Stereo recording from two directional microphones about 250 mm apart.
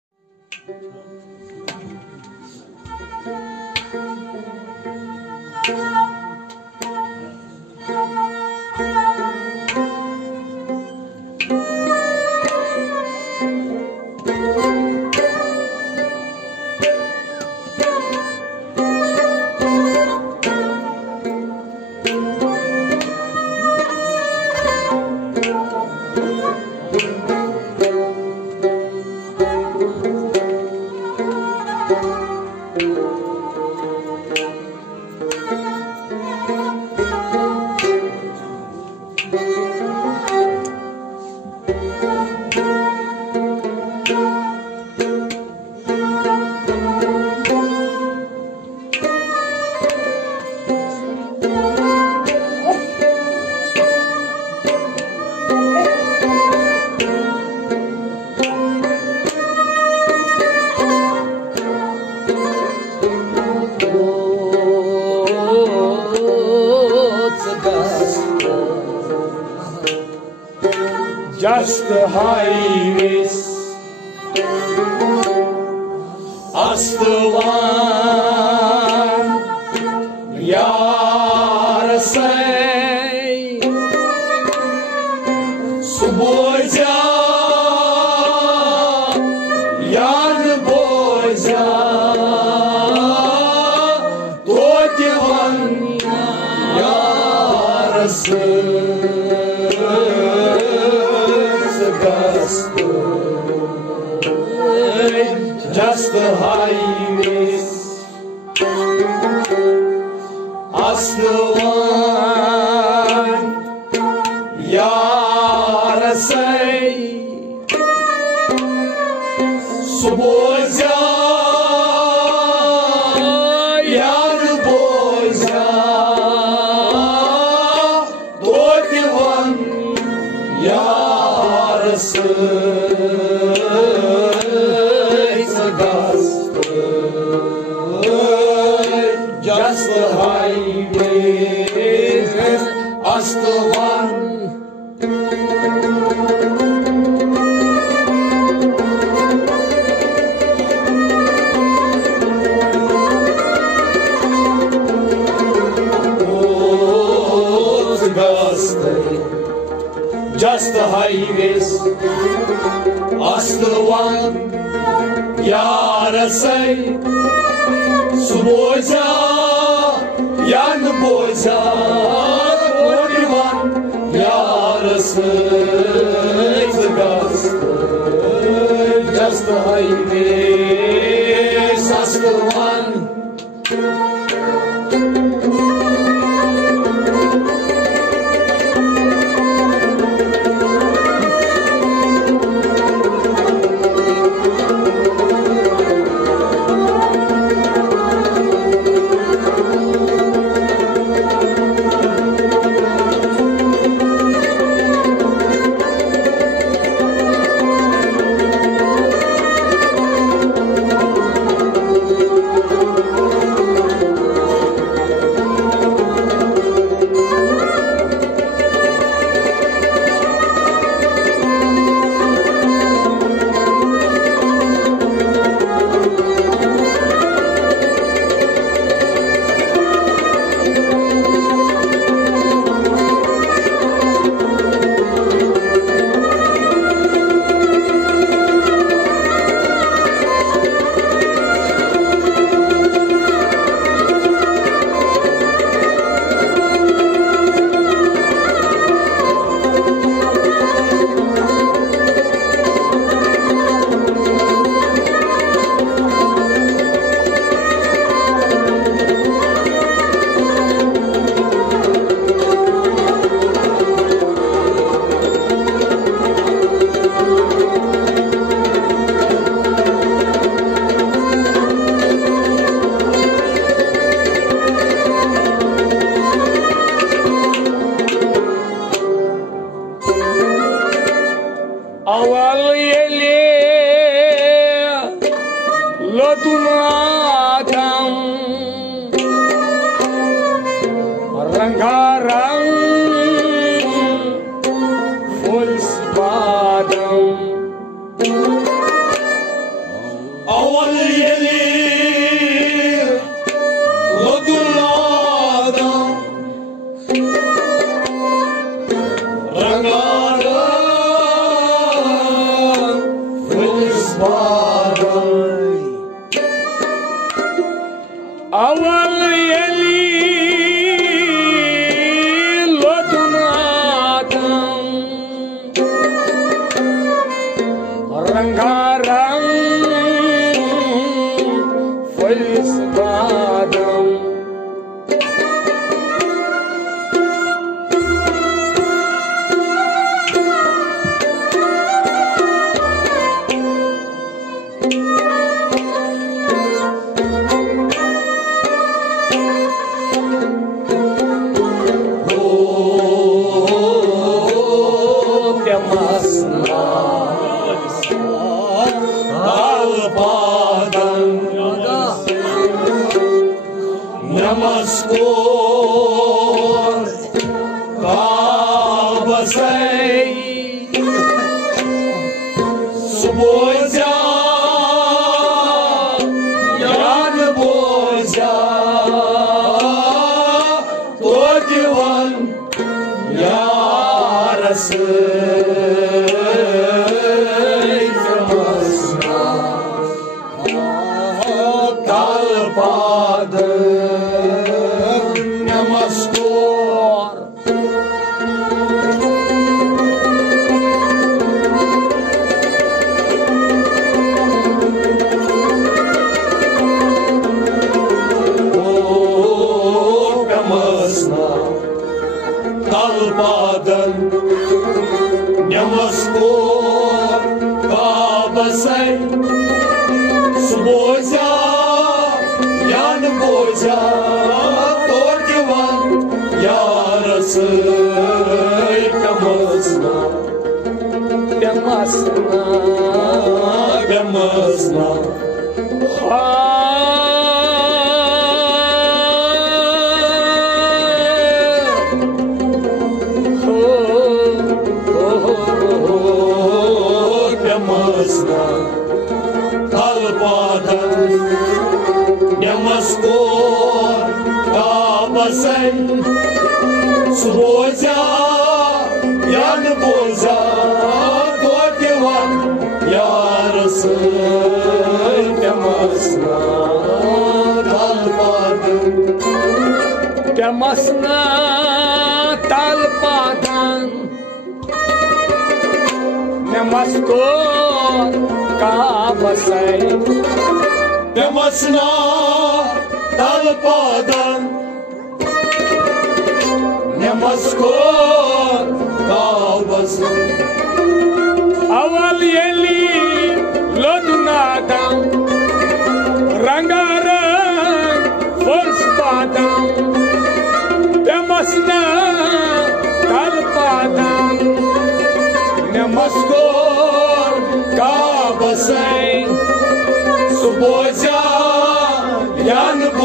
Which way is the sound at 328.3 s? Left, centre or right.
Centre.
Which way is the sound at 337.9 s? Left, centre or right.
Right.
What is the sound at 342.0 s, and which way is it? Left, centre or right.
Music, right.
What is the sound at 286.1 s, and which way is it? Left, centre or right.
Carnatic music, centre.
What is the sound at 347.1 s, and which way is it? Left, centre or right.
Music, right.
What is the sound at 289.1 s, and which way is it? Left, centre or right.
Music, right.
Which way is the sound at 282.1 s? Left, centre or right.
Centre.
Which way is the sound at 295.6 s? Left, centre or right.
Centre.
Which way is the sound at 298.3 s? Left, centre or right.
Right.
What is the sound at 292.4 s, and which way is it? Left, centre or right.
Music, centre.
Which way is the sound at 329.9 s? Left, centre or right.
Centre.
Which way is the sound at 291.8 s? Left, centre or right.
Centre.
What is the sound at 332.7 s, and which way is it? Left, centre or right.
Music, centre.